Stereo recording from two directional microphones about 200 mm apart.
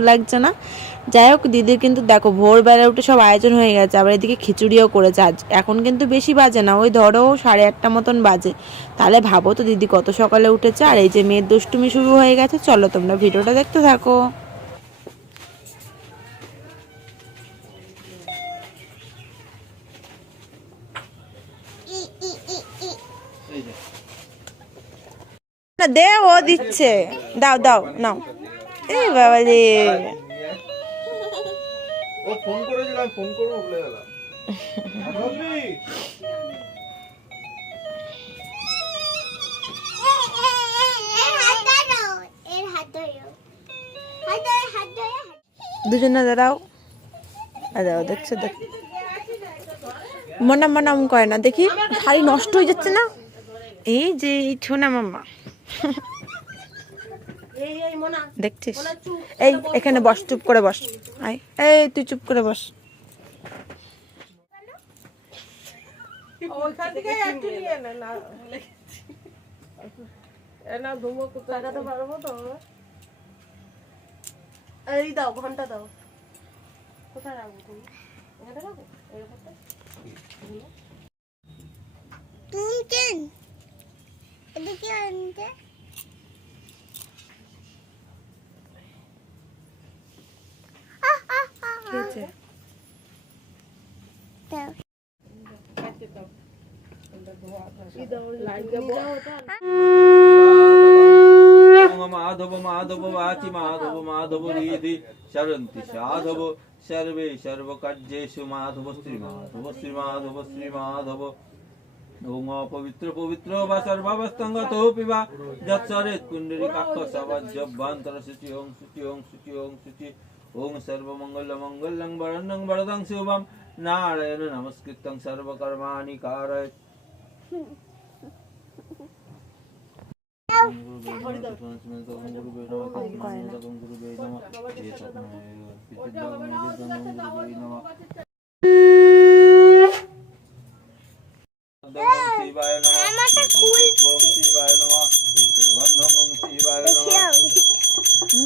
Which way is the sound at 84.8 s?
60° left (ahead or behind).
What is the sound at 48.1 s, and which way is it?
A woman's voice, 20° left (ahead or behind).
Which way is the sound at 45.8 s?
20° left (ahead or behind).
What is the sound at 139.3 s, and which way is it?
Shofar, 25° right (ahead or behind).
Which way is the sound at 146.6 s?
5° left (ahead or behind).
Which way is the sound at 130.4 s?
30° right (ahead or behind).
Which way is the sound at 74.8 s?
10° right (ahead or behind).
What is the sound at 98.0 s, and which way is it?
Speech, 35° right (ahead or behind).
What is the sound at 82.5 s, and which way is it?
A child's voice, 45° left (ahead or behind).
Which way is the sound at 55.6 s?
5° left (ahead or behind).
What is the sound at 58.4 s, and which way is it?
A woman's voice, centre (ahead or behind).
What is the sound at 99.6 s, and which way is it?
Shofar, 25° right (ahead or behind).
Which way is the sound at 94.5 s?
5° left (ahead or behind).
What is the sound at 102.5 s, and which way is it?
A man's voice, 10° left (ahead or behind).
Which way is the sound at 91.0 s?
Centre (ahead or behind).